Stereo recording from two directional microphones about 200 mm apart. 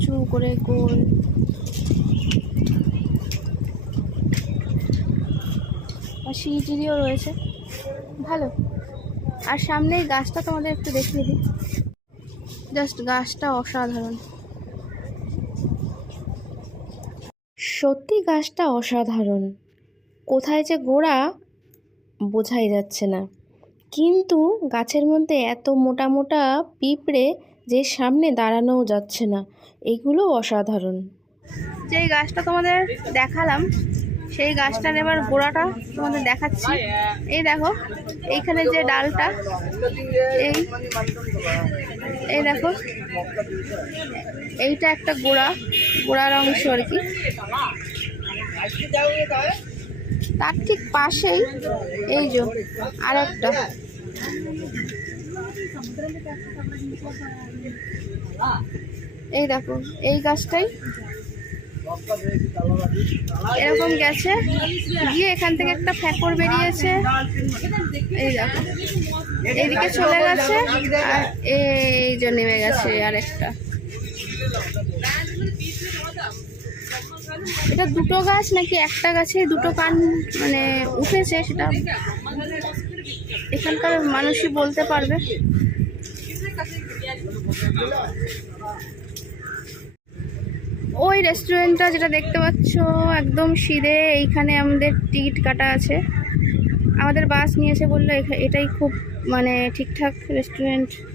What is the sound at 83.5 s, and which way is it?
Speech, 5° left (ahead or behind).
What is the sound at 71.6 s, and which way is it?
Speech, 15° left (ahead or behind).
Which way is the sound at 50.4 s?
20° left (ahead or behind).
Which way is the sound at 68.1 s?
Centre (ahead or behind).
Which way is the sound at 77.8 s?
20° left (ahead or behind).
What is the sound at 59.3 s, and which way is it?
A woman's voice, 20° left (ahead or behind).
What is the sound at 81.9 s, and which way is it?
Speech, 40° right (ahead or behind).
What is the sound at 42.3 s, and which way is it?
Speech, 10° left (ahead or behind).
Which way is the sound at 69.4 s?
5° left (ahead or behind).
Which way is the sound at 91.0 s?
20° left (ahead or behind).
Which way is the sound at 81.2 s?
5° left (ahead or behind).